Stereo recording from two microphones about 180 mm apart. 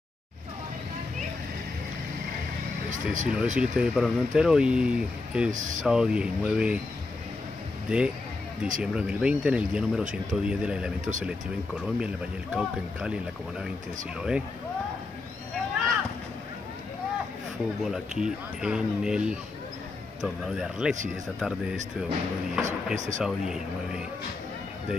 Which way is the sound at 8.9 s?
5° right (ahead or behind).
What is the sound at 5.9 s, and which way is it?
Speech, 5° right (ahead or behind).